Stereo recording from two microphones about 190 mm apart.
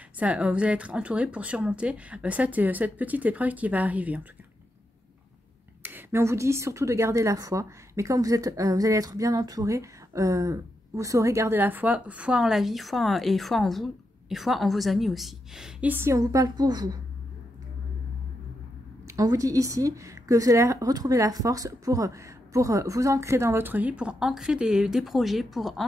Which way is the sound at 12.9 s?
Centre (ahead or behind).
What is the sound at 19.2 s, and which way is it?
Speech, 20° right (ahead or behind).